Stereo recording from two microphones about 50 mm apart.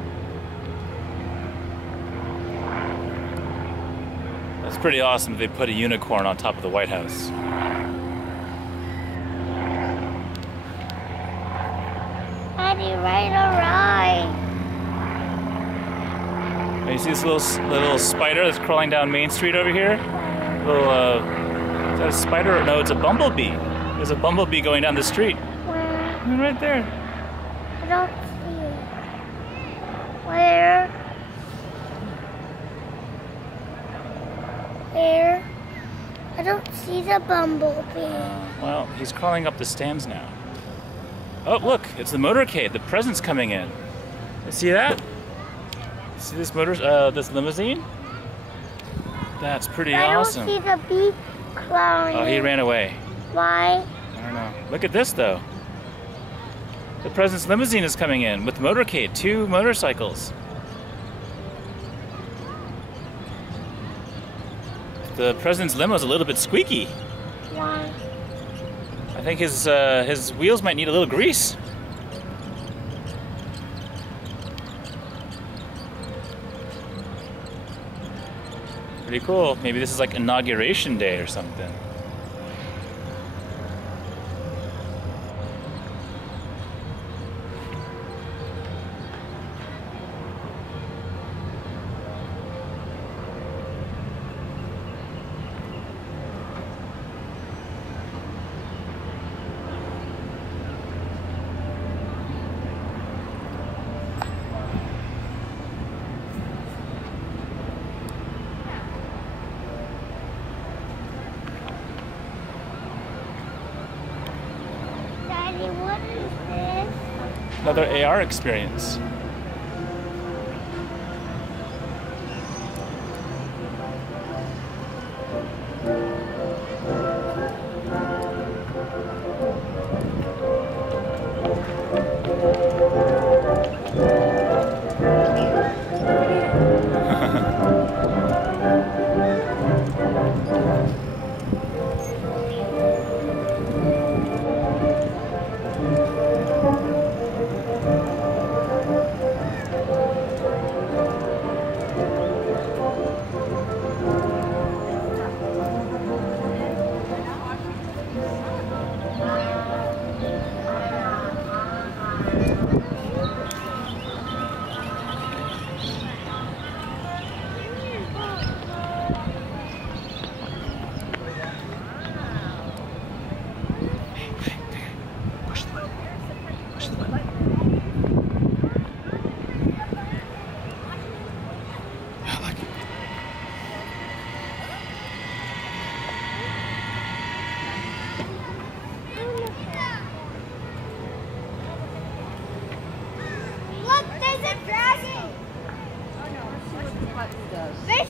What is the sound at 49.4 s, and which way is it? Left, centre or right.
Speech, centre.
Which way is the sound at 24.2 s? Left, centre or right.
Centre.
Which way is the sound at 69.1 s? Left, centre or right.
Centre.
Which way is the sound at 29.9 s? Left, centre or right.
Left.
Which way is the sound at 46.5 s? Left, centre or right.
Centre.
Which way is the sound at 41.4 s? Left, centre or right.
Centre.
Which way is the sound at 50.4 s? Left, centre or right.
Left.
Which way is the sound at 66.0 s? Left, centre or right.
Centre.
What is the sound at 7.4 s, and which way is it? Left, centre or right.
Vehicle, left.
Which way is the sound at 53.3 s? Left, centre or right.
Left.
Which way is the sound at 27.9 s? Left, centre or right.
Left.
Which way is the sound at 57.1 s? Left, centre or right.
Centre.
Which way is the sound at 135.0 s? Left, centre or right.
Left.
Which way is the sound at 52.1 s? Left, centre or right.
Left.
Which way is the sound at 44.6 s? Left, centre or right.
Centre.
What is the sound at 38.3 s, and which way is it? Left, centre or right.
Speech, left.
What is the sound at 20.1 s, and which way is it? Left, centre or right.
Vehicle, left.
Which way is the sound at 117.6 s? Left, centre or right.
Centre.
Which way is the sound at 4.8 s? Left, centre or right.
Centre.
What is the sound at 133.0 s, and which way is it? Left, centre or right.
Music, left.